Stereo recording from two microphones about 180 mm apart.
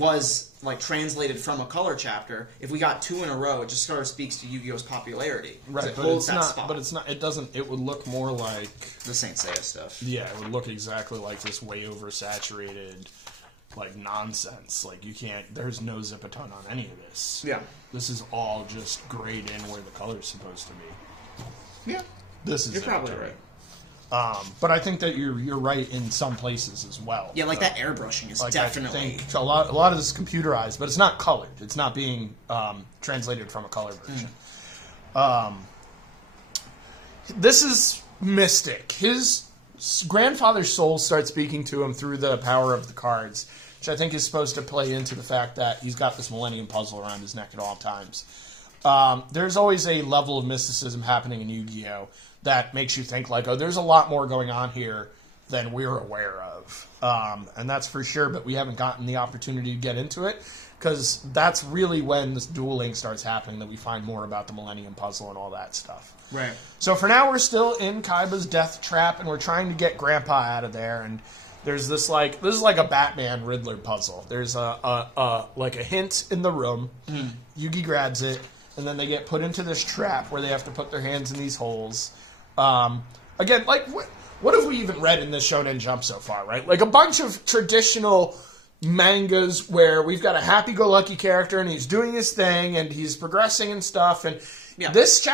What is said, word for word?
was like translated from a color chapter, if we got two in a row, it just sort of speaks to Yu-Gi-Oh's popularity. Right, it but holds it's that not. Spot. But it's not. It doesn't. It would look more like the Saint Seiya stuff. Yeah, it would look exactly like this way oversaturated, like nonsense. Like you can't. There's no Zipiton on any of this. Yeah, this is all just grayed in where the color's supposed to be. Yeah, this is. You're probably right. Um, but I think that you're you're right in some places as well. Yeah, like uh, that airbrushing is like definitely I think a lot. A lot of this is computerized, but it's not colored. It's not being um, translated from a color version. Mm. Um, this is Mystic. His grandfather's soul starts speaking to him through the power of the cards, which I think is supposed to play into the fact that he's got this Millennium Puzzle around his neck at all times. Um, there's always a level of mysticism happening in Yu-Gi-Oh! That makes you think like, oh, there's a lot more going on here than we're aware of. Um, and that's for sure, but we haven't gotten the opportunity to get into it, because that's really when this dueling starts happening that we find more about the Millennium Puzzle and all that stuff. Right. So for now, we're still in Kaiba's death trap, and we're trying to get Grandpa out of there, and there's this like, this is like a Batman Riddler puzzle. There's a, a, a like a hint in the room. Mm. Yugi grabs it, and then they get put into this trap where they have to put their hands in these holes. Um, again, like, what, what have we even read in this Shonen Jump so far, right? Like, a bunch of traditional mangas where we've got a happy-go-lucky character, and he's doing his thing, and he's progressing and stuff, and yeah. This chapter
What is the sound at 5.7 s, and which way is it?
Speech, 15° right (ahead or behind).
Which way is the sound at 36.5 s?
25° right (ahead or behind).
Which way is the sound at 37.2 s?
15° right (ahead or behind).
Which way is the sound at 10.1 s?
25° right (ahead or behind).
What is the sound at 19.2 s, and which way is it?
Speech, 25° right (ahead or behind).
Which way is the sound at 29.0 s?
20° right (ahead or behind).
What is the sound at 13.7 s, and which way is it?
Speech, 30° right (ahead or behind).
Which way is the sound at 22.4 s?
25° right (ahead or behind).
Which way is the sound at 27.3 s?
75° right (ahead or behind).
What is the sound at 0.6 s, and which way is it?
Speech, 85° right.